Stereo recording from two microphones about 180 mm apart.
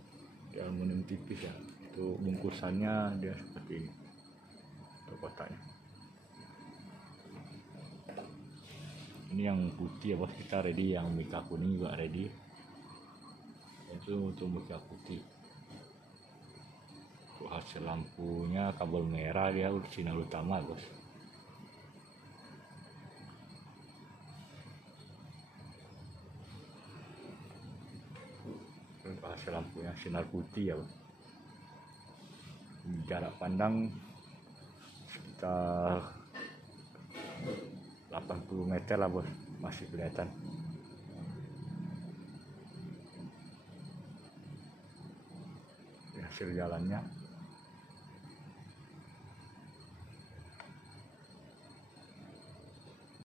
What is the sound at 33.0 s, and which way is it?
Speech, 15° right (ahead or behind).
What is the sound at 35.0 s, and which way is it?
Cricket, 15° right (ahead or behind).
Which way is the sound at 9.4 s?
35° right (ahead or behind).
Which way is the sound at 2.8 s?
15° right (ahead or behind).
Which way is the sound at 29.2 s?
15° right (ahead or behind).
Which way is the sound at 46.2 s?
15° right (ahead or behind).